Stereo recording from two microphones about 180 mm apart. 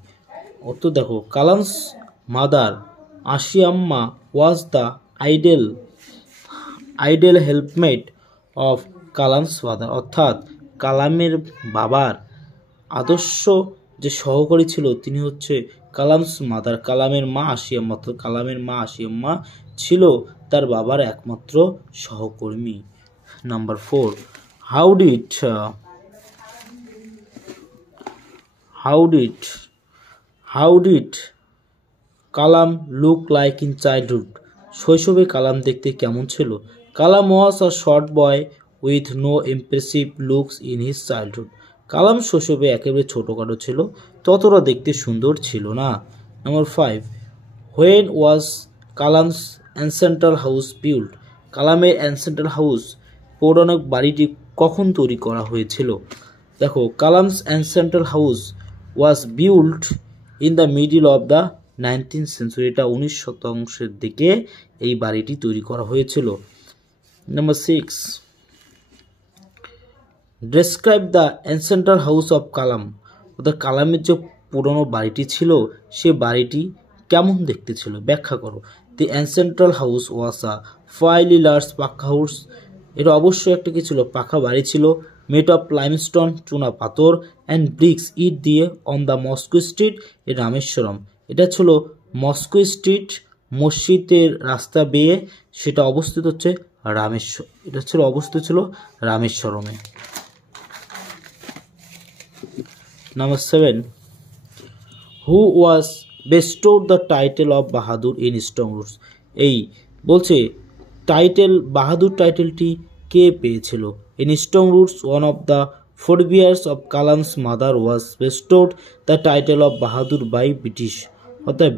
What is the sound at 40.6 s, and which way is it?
Speech, 30° right (ahead or behind).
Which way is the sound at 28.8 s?
15° right (ahead or behind).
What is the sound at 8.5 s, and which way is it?
Speech, 30° right (ahead or behind).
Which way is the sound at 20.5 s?
35° right (ahead or behind).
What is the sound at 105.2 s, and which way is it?
Speech, 35° right (ahead or behind).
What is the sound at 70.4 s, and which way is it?
Speech, 30° right (ahead or behind).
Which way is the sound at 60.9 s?
25° right (ahead or behind).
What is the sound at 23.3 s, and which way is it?
Speech, 20° right (ahead or behind).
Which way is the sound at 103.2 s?
30° right (ahead or behind).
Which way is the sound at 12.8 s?
30° right (ahead or behind).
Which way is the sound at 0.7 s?
35° right (ahead or behind).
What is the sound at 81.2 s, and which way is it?
A man's voice, 25° right (ahead or behind).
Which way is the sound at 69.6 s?
25° right (ahead or behind).